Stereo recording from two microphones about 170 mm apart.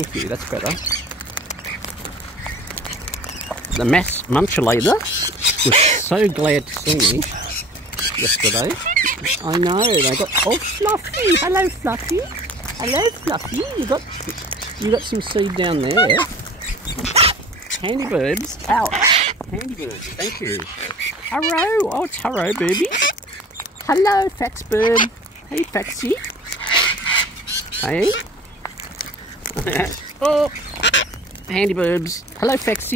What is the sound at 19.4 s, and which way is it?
Goat, 20° left (ahead or behind).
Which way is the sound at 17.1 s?
40° right (ahead or behind).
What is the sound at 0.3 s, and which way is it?
Speech, 10° right (ahead or behind).